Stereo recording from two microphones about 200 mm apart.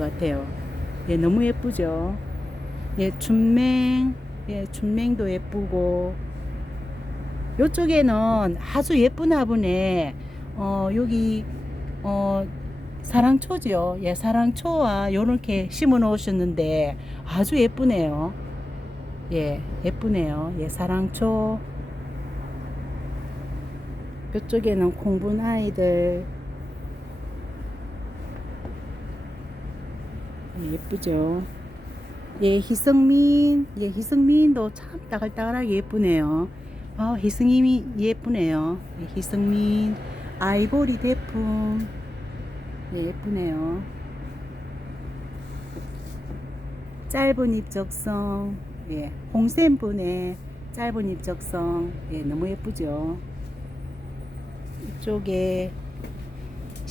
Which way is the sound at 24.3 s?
5° right (ahead or behind).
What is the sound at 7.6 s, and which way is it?
Speech, 5° right (ahead or behind).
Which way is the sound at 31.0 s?
30° right (ahead or behind).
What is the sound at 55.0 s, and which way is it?
Speech, 5° right (ahead or behind).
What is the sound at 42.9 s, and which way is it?
A woman's voice, 15° right (ahead or behind).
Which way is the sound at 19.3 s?
Centre (ahead or behind).